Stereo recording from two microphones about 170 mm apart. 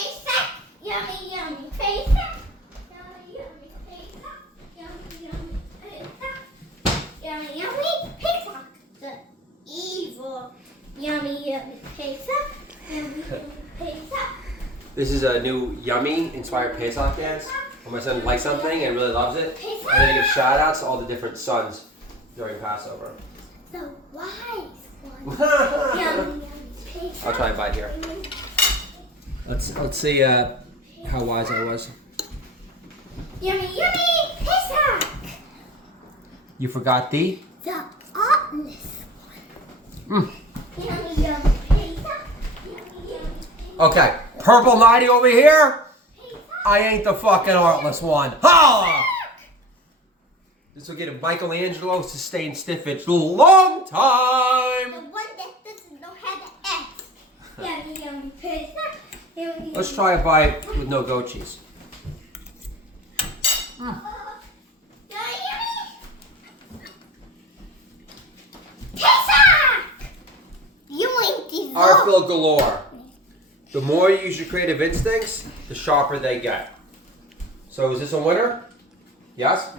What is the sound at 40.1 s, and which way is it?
Speech, 15° right (ahead or behind).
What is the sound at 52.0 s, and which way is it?
Speech, centre (ahead or behind).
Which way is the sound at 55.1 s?
10° left (ahead or behind).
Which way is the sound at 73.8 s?
15° right (ahead or behind).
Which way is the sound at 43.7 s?
25° right (ahead or behind).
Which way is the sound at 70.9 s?
20° left (ahead or behind).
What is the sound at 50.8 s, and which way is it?
Speech, 20° right (ahead or behind).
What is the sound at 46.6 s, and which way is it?
Speech, 15° right (ahead or behind).